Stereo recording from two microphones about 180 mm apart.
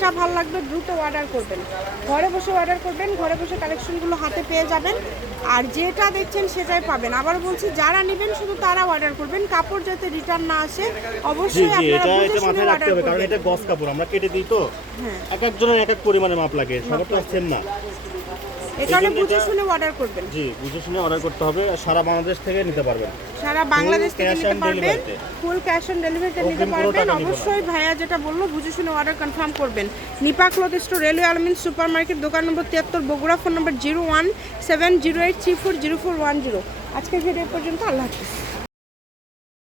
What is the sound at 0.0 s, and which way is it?
A woman's voice, 10° right (ahead or behind).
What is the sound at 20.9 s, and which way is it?
Speech, 25° left (ahead or behind).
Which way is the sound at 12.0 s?
40° left (ahead or behind).